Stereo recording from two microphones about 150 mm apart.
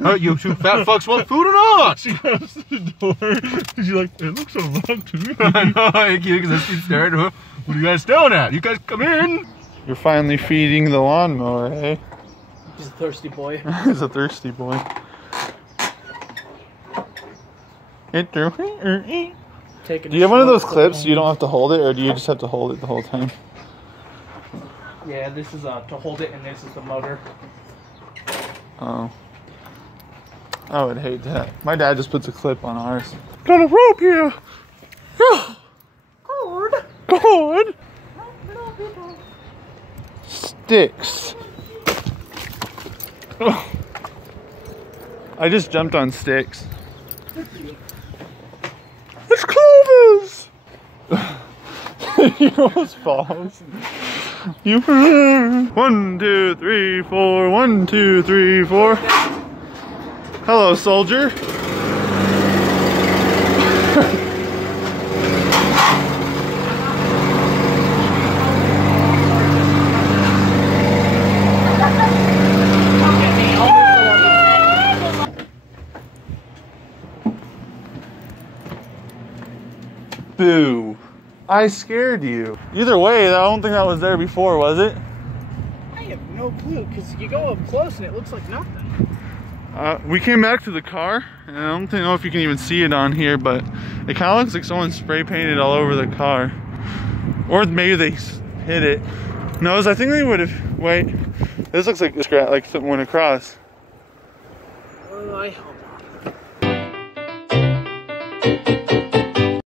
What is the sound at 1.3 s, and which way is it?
Speech, 25° right (ahead or behind).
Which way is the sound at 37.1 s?
5° right (ahead or behind).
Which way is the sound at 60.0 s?
25° right (ahead or behind).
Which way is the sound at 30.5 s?
15° right (ahead or behind).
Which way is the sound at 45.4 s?
20° right (ahead or behind).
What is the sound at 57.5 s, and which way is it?
Speech, 30° right (ahead or behind).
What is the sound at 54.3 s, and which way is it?
Speech, 25° right (ahead or behind).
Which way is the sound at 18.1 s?
10° right (ahead or behind).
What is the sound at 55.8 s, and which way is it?
Speech, 5° right (ahead or behind).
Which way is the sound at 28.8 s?
5° left (ahead or behind).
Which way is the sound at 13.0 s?
30° right (ahead or behind).